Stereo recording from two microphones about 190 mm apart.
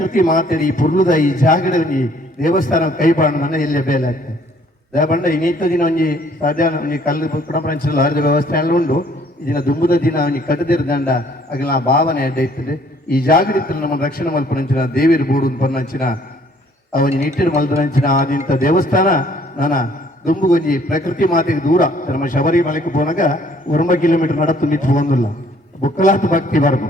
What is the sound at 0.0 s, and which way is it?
A man's voice, 45° left (ahead or behind).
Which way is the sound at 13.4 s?
50° left (ahead or behind).